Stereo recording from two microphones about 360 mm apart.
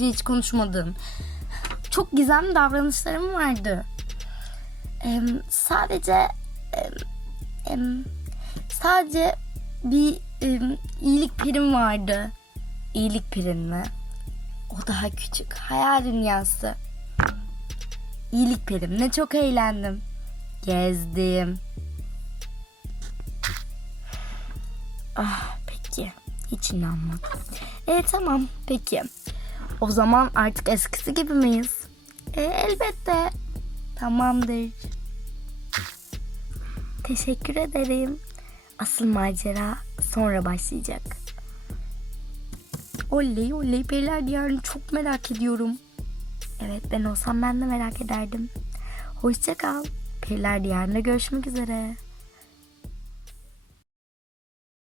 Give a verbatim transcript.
hiç konuşmadığım, çok gizemli davranışlarım vardı. Ee, sadece e, e, sadece bir e, iyilik pirim vardı. İyilik pirin mi? O daha küçük. Hayal dünyası. İyilik perimle çok eğlendim. Gezdim. Ah, peki. Hiç inanmadım. E tamam, peki. O zaman artık eskisi gibi miyiz? E, elbette. Tamamdır. Teşekkür ederim. Asıl macera sonra başlayacak. Oley oley Periler Diyarı'nı çok merak ediyorum. Evet, ben olsam ben de merak ederdim. Hoşça kal. Periler Diyarı'nda görüşmek üzere.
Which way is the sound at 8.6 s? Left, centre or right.
Centre.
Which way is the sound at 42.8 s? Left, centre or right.
Centre.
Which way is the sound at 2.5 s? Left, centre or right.
Centre.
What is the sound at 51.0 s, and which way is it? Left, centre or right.
Speech, right.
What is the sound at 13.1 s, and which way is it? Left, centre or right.
A woman's voice, centre.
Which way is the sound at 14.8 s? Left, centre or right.
Left.